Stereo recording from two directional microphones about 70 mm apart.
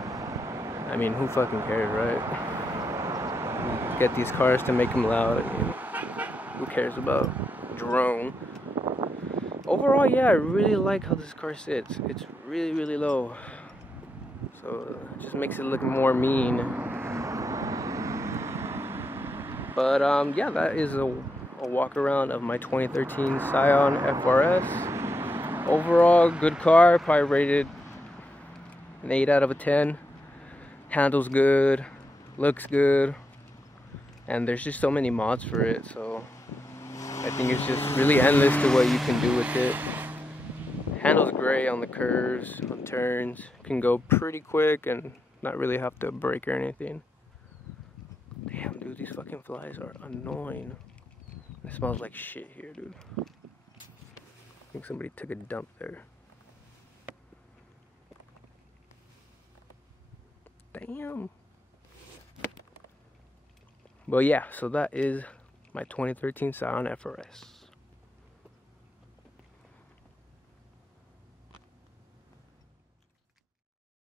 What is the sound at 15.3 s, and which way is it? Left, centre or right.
Speech, left.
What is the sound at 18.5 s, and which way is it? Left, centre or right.
Vehicle, right.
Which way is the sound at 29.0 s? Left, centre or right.
Centre.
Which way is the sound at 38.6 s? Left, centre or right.
Centre.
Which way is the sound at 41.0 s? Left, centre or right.
Left.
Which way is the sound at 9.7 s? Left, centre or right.
Left.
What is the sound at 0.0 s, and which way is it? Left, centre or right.
Vehicle, right.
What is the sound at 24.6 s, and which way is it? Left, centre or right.
Speech, right.